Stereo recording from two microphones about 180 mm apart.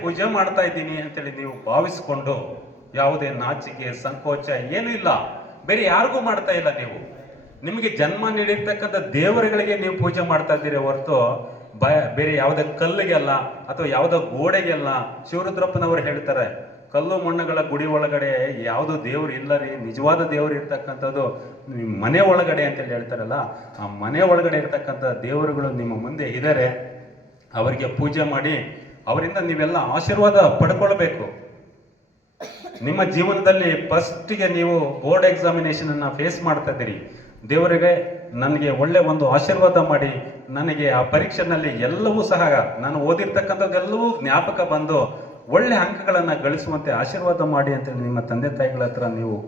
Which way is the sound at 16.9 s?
20° left (ahead or behind).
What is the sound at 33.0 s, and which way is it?
A man's voice, 20° left (ahead or behind).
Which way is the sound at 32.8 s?
20° left (ahead or behind).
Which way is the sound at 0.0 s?
15° left (ahead or behind).